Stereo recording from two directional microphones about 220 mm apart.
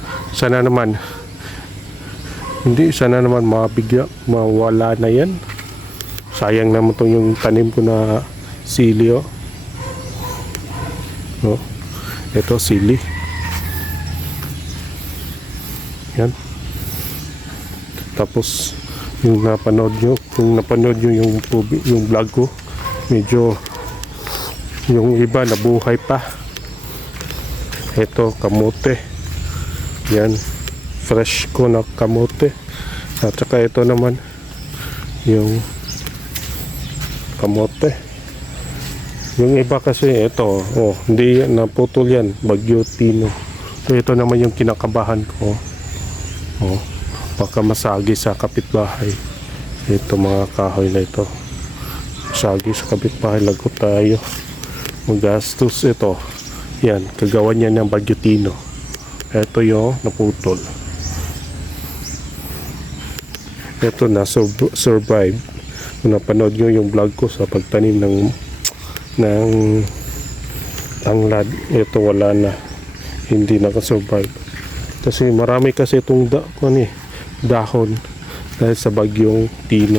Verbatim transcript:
Sana naman hindi, sana naman mabigya, mawala na yan. Sayang naman itong yung tanim ko na sili, oh. Oh, ito sili. Yan. Tapos yung napanood nyo, kung napanood nyo yung, yung vlog ko, medyo yung iba nabuhay pa. Ito kamote. Yan, fresh ko na kamote. At saka ito naman yung kamote. Yung iba kasi ito, oh, hindi naputol yan, Bagyo Tino. So ito naman yung kinakabahan ko. Oh, baka masagi sa kapitbahay. Ito mga kahoy na ito. Masagi sa kapitbahay, lagot tayo. Magastos ito. Yan, kagawan niya ng Bagyo Tino. Ito yung naputol. Ito na survive. Kung napanood nyo yung vlog ko sa pagtanim ng ng tanglad, ito wala na, hindi nakasurvive kasi marami kasi itong da, ano, dahon dahil sa Bagyong Tino.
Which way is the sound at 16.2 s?
5° right (ahead or behind).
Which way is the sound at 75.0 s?
15° left (ahead or behind).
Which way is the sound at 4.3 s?
25° right (ahead or behind).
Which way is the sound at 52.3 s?
Centre (ahead or behind).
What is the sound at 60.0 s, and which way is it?
Speech, centre (ahead or behind).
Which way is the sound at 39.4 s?
10° left (ahead or behind).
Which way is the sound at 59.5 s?
Centre (ahead or behind).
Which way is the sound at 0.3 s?
Centre (ahead or behind).